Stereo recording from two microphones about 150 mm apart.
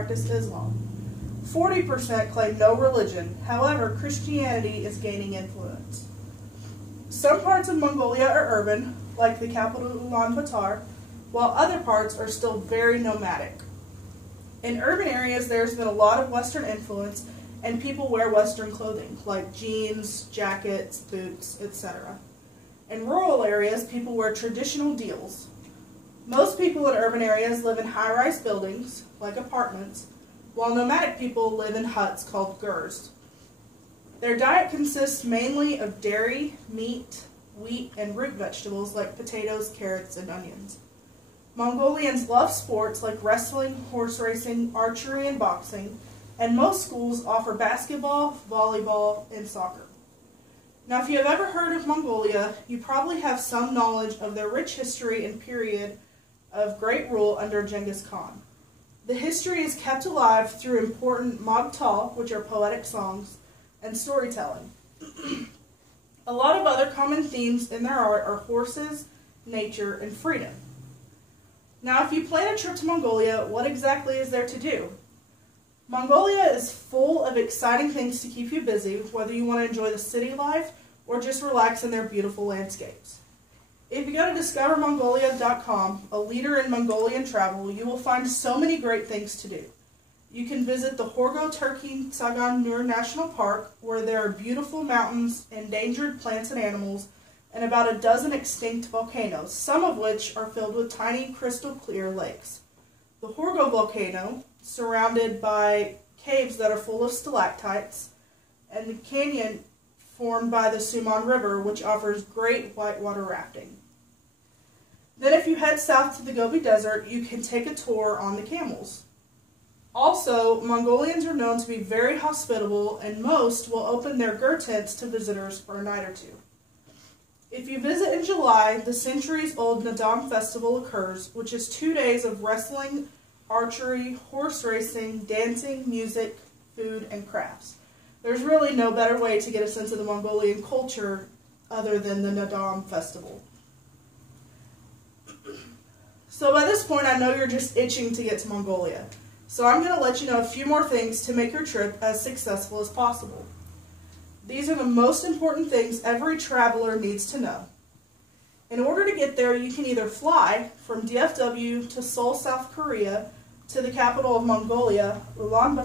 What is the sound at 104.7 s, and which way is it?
A woman's voice, 30° right (ahead or behind).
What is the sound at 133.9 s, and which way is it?
A woman's voice, 30° right (ahead or behind).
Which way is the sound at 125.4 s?
25° right (ahead or behind).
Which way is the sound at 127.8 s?
25° right (ahead or behind).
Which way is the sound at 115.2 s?
25° right (ahead or behind).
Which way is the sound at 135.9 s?
25° right (ahead or behind).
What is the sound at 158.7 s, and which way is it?
Speech, 25° right (ahead or behind).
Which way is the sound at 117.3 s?
25° right (ahead or behind).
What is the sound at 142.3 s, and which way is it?
Speech, 30° right (ahead or behind).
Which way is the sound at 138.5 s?
25° right (ahead or behind).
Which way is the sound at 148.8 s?
25° right (ahead or behind).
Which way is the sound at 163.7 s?
30° right (ahead or behind).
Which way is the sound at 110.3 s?
25° right (ahead or behind).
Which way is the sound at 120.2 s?
25° right (ahead or behind).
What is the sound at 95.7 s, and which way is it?
A woman's voice, 25° right (ahead or behind).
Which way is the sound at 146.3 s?
25° right (ahead or behind).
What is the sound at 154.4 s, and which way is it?
Speech, 25° right (ahead or behind).